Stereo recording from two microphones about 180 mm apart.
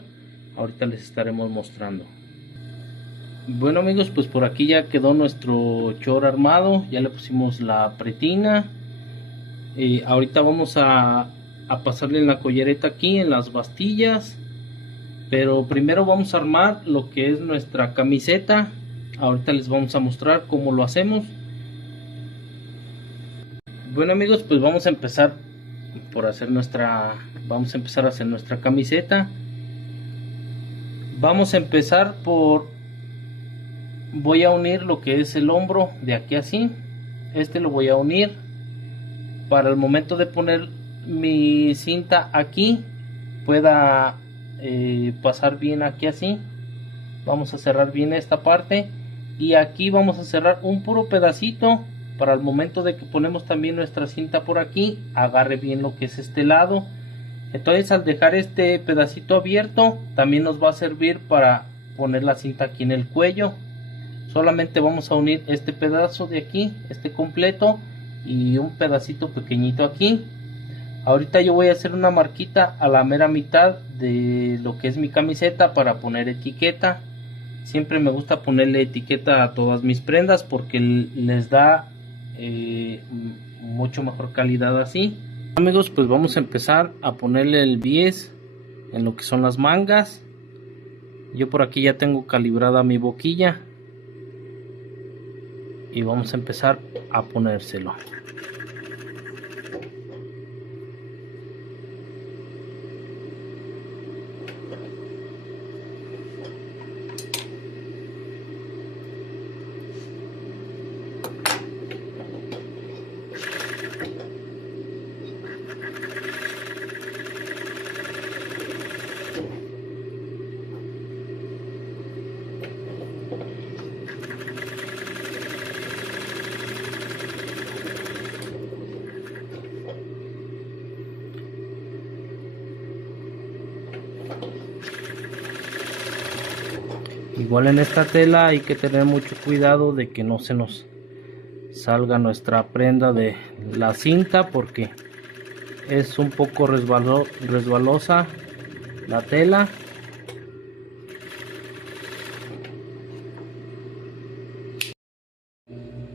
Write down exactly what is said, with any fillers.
ahorita les estaremos mostrando. Bueno amigos, pues por aquí ya quedó nuestro chor armado, ya le pusimos la pretina. Eh, ahorita vamos a, a pasarle en la collereta aquí en las bastillas, pero primero vamos a armar lo que es nuestra camiseta. Ahorita les vamos a mostrar cómo lo hacemos. Bueno amigos, pues vamos a empezar por hacer nuestra vamos a empezar a hacer nuestra camiseta. Vamos a empezar por voy a unir lo que es el hombro de aquí así. Este lo voy a unir para el momento de poner mi cinta aquí pueda eh, pasar bien aquí así. Vamos a cerrar bien esta parte y aquí vamos a cerrar un puro pedacito para el momento de que ponemos también nuestra cinta por aquí agarre bien lo que es este lado. Entonces al dejar este pedacito abierto también nos va a servir para poner la cinta aquí en el cuello. Solamente vamos a unir este pedazo de aquí, este completo, y un pedacito pequeñito aquí. Ahorita yo voy a hacer una marquita a la mera mitad de lo que es mi camiseta para poner etiqueta. Siempre me gusta ponerle etiqueta a todas mis prendas porque les da eh, mucho mejor calidad así. Amigos, pues vamos a empezar a ponerle el bies en lo que son las mangas. Yo por aquí ya tengo calibrada mi boquilla y vamos a empezar a ponérselo. Igual en esta tela hay que tener mucho cuidado de que no se nos salga nuestra prenda de la cinta porque es un poco resbalo, resbalosa la tela.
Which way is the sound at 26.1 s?
80° left.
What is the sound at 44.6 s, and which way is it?
Speech, 60° left (ahead or behind).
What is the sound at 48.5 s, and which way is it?
Speech, 65° left (ahead or behind).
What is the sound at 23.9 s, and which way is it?
Speech, 85° left.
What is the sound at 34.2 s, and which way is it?
Speech, 65° left (ahead or behind).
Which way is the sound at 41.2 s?
65° left (ahead or behind).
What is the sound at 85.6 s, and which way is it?
Speech, 55° right (ahead or behind).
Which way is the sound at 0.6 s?
85° left.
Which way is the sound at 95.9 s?
80° right.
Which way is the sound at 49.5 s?
55° left (ahead or behind).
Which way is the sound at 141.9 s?
70° right (ahead or behind).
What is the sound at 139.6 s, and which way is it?
Speech, 75° right (ahead or behind).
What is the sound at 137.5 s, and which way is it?
Speech, 70° right (ahead or behind).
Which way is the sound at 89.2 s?
65° right (ahead or behind).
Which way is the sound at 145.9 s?
85° right.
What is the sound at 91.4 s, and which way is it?
Speech, 70° right (ahead or behind).